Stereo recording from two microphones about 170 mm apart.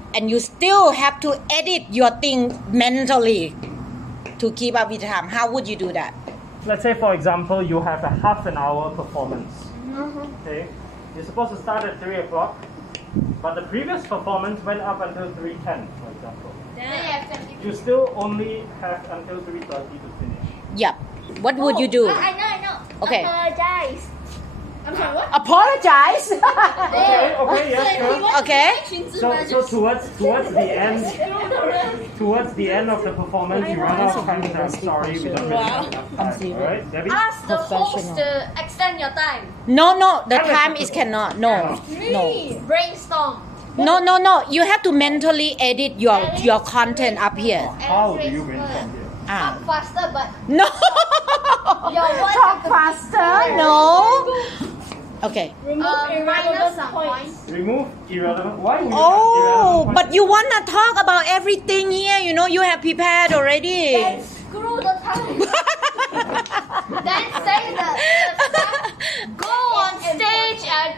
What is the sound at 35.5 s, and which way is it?
A woman's voice, 35° left (ahead or behind).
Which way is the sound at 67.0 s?
Centre (ahead or behind).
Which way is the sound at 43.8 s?
Centre (ahead or behind).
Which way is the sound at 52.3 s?
20° right (ahead or behind).